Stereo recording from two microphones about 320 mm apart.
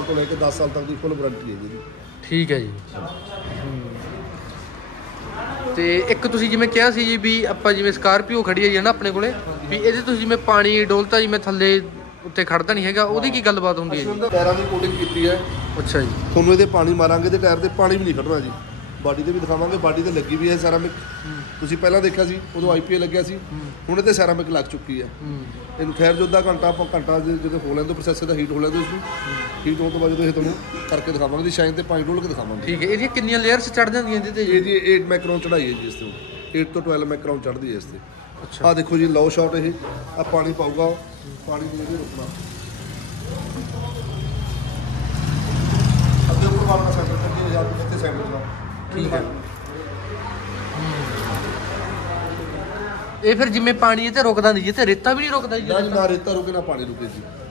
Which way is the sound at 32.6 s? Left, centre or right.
Centre.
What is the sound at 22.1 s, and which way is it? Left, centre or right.
A man's voice, left.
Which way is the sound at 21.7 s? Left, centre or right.
Left.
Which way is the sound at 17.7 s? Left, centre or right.
Left.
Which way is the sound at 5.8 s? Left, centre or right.
Centre.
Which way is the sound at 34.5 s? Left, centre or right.
Left.